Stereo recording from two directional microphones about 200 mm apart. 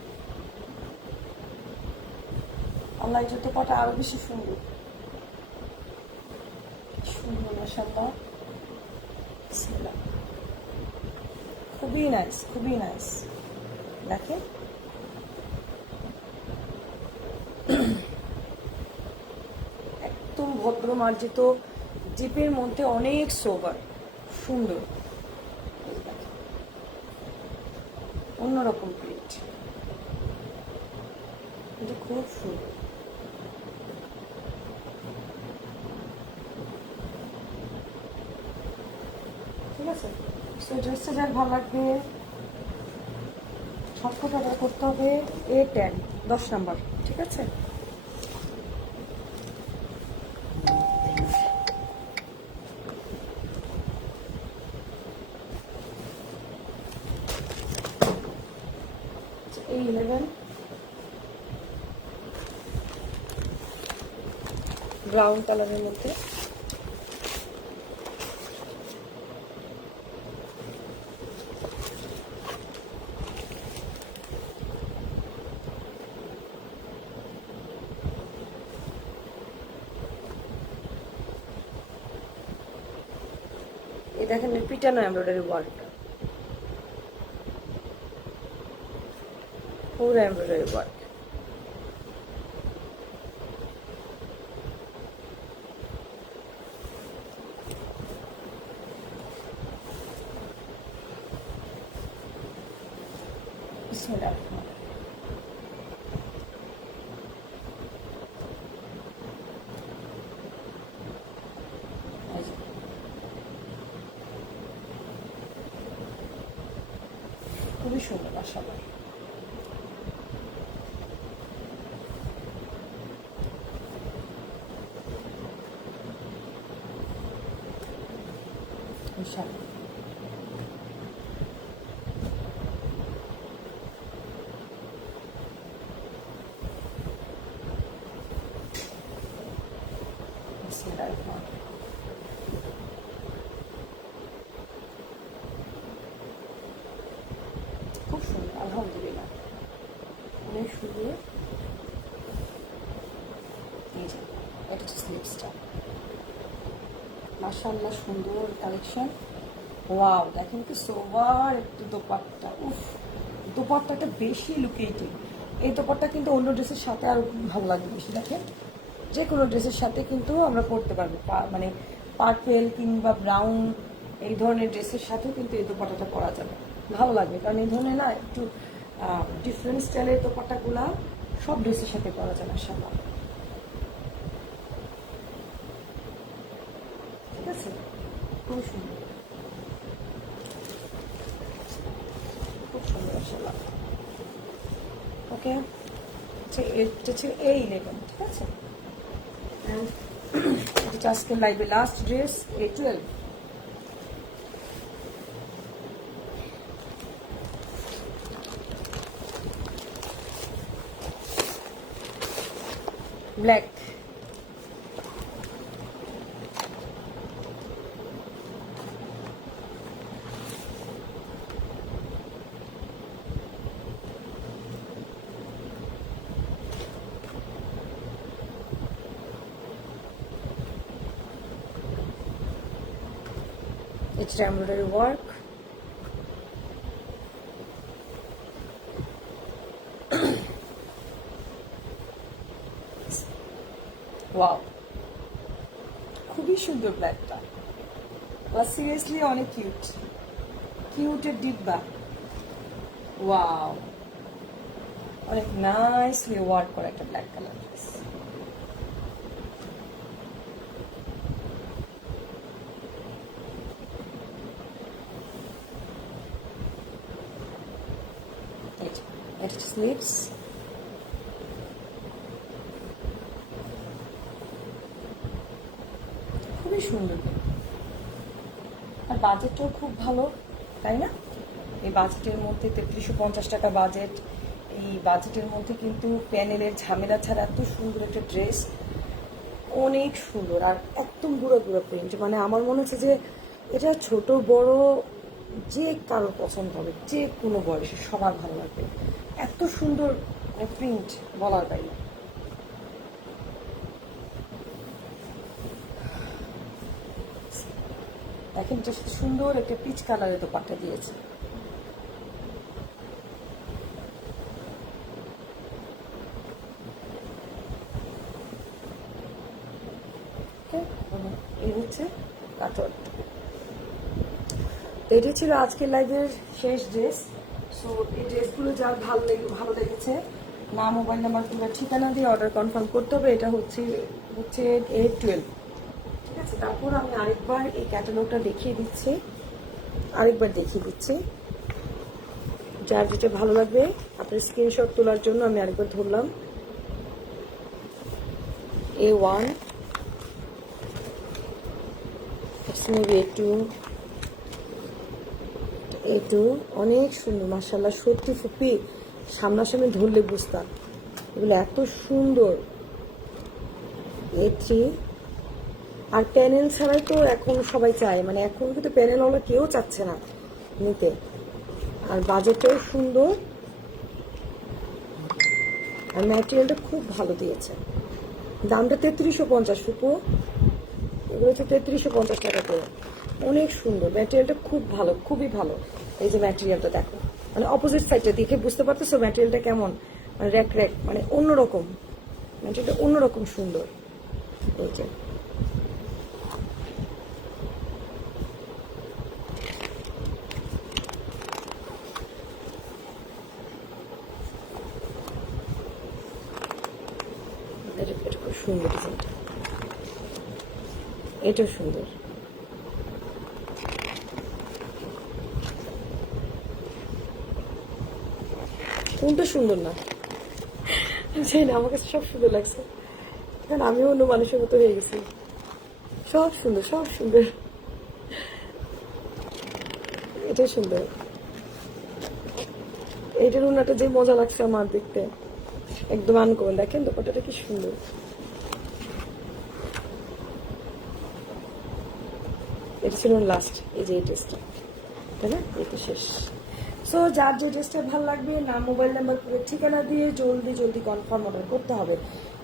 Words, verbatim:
আল্লাহ জুতোপাটা আরো বেশি সুন্দর সুন্দর মাশাআল্লাহ খুবই নাইস খুবই নাইস দেখেন একদম ভদ্র মার্জিত জিপের মধ্যে অনেক সোবার সুন্দর অন্যরকম প্রিন্ট এটা খুব সুন্দর ঠিক আছে সো ড্রেসটা যার ভালো লাগবে ছটফট অর্ডার করতে হবে এ টেন দশ নাম্বার ঠিক আছে এ ইলেভেন ব্রাউন কালারের মধ্যে দেখেন পিটানো এমব্রয়ডারি ওয়ার্কটা পুরো এমব্রয়ডারি ওয়ার্ক বিসমিল্লাহ খুবই সুন্দর মাশাআল্লাহ ইনশাআল্লাহ বিসমিল্লাহ খুব সুন্দর আলহামদুলিল্লাহ অনেক সুন্দর এই যে এটা হচ্ছে স্লিপসটা মাশাআল্লাহ সুন্দর কালেকশন ওয়াও দেখেন কি সোবার একটু দোপাট্টা উফ দোপাট্টাটা বেশি লুকেটিং এই দোপাট্টা কিন্তু অন্য ড্রেসের সাথে আরো ভালো লাগবে বেশি দেখেন যে কোনো ড্রেসের সাথে কিন্তু আমরা পরতে পারবো মানে পার্পেল কিংবা ব্রাউন এই ধরনের ড্রেসের সাথেও কিন্তু এই দোপাট্টাটা পরা যাবে ভালো লাগবে কারণ এই ধরনের না একটু ডিফারেন্ট স্টাইলের দোপাট্টাগুলা সব ড্রেসের সাথে পরা যায় মাশাআল্লাহ ঠিক আছে খুব সুন্দর খুব সুন্দর মাশাআল্লাহ ওকে আচ্ছা এটা হচ্ছে এ ইলেভেন ঠিক আছে এটা আজকে লাইভে last dress A twelve black It's emerald work, wow, খুবই সুন্দর ব্ল্যাকটা, বা সিরিয়াসলি অনেক কিউট, কিউটের ডিব্বা। ওয়াও, অনেক নাইসলি ওয়ার্ক করা একটা ব্ল্যাক কালার ড্রেস। এটা স্লিভস, খুবই সুন্দর, আর বাজেটটাও খুব ভালো, তাই না? এই বাজেটের মধ্যে তেত্রিশশো পঞ্চাশ টাকা বাজেট, এই বাজেটের মধ্যে কিন্তু প্যানেলের ঝামেলা ছাড়া এত সুন্দর একটা ড্রেস, অনেক সুন্দর, আর একদম গুঁড়া গুঁড়া প্রিন্ট। মানে আমার মনে হচ্ছে যে এটা ছোট বড় যে কারো পছন্দ হবে, যে কোনো বয়সে সবার ভালো লাগবে, এত সুন্দর প্রিন্ট বলার বাইরে। দেখেন এটা সুন্দর একটা পিচ কালারের দোপাট্টা দিয়েছে। এই হচ্ছে কাটওয়ার্ক। এটি ছিল আজকের লাইভের শেষ ড্রেস। সো এই ড্রেসগুলো যার ভালো ভালো লেগেছে, নাম, মোবাইল নাম্বার কিংবা ঠিকানা দিয়ে অর্ডার কনফার্ম করতে হবে। এটা হচ্ছে হচ্ছে এ টুয়েলভ, ঠিক আছে? তারপর আমি আরেকবার এই ক্যাটালগটা দেখিয়ে দিচ্ছি, আরেকবার দেখিয়ে দিচ্ছি। যার যেটা ভালো লাগবে আপনার স্ক্রিনশট তোলার জন্য আমি আরেকবার ধরলাম। এ ওয়ান, এ টু, এ টু অনেক সুন্দর মাশাআল্লাহ। সত্যি ফুপি সামনাসামনি ধরলে বুঝতাম এগুলো এত সুন্দর। এ থ্রি, আর প্যানেল ছাড়াই তো এখন সবাই চায়, মানে এখন কিন্তু প্যানেল ওরা কেউ চাচ্ছে না নিতে, আর বাজেটটাও সুন্দর, আর ম্যাটেরিয়ালটা খুব ভালো দিয়েছে। দামটা তেত্রিশশো পঞ্চাশ ফুপু, এগুলো হচ্ছে তেত্রিশশো পঞ্চাশ টাকা করে। অনেক সুন্দর ম্যাটেরিয়ালটা, খুব ভালো, খুবই ভালো। এই যে ম্যাটেরিয়ালটা দেখো, মানে অপোজিট সাইডটা দেখে বুঝতে পারতেছো ম্যাটেরিয়ালটা কেমন, মানে র্যাক র্যাক, মানে অন্যরকম ম্যাটেরিয়ালটা, অন্যরকম সুন্দর। এই যে খুব সুন্দর ডিজাইনটা, এটাও সুন্দর। কোনটা সুন্দর না জানি না, আমার কাছে সব সুন্দর লাগছে, কারণ আমিও অন্য মানুষের মতো হয়ে গেছি। সব সুন্দর, সব সুন্দর, এটা সুন্দর। এইটার উন্নাটা যে মজা লাগছে আমার দেখতে, একদম আনকমন। দেখেন দোপাট্টাটা কি সুন্দর, এটা ছিল লাস্ট। এই যে এই ড্রেসটা, তাই না? এই তো শেষ। সো যার যে ড্রেসটা ভালো লাগবে, নাম, মোবাইল নাম্বার, ঠিকানা দিয়ে জলদি জলদি কনফার্ম অর্ডার করতে হবে।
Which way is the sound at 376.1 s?
10° right (ahead or behind).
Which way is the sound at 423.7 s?
10° right (ahead or behind).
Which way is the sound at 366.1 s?
10° right (ahead or behind).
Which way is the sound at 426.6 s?
10° right (ahead or behind).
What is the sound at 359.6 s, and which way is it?
A woman's voice, 10° right (ahead or behind).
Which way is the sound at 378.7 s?
15° right (ahead or behind).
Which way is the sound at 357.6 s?
15° right (ahead or behind).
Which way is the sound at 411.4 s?
10° right (ahead or behind).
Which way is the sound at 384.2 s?
10° right (ahead or behind).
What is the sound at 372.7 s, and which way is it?
A woman's voice, 10° right (ahead or behind).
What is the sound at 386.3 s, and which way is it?
Speech, 10° right (ahead or behind).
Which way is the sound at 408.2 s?
10° right (ahead or behind).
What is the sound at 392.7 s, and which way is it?
Speech, 5° right (ahead or behind).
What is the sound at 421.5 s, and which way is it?
A woman's voice, 10° right (ahead or behind).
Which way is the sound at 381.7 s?
10° right (ahead or behind).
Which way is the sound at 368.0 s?
10° right (ahead or behind).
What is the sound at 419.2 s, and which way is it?
Speech, centre (ahead or behind).